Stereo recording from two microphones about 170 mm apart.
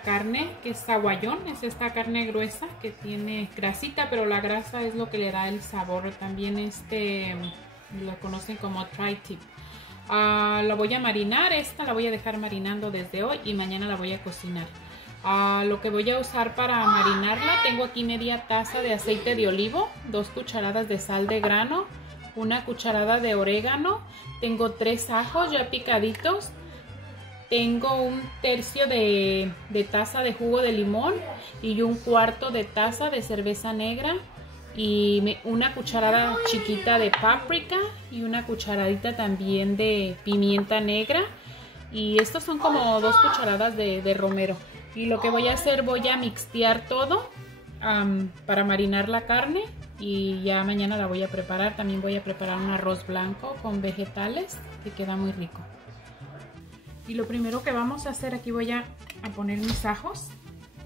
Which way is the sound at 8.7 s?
40° left (ahead or behind).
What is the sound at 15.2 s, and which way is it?
A woman's voice, 35° left (ahead or behind).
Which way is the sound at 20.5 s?
35° left (ahead or behind).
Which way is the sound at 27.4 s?
35° left (ahead or behind).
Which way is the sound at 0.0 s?
40° left (ahead or behind).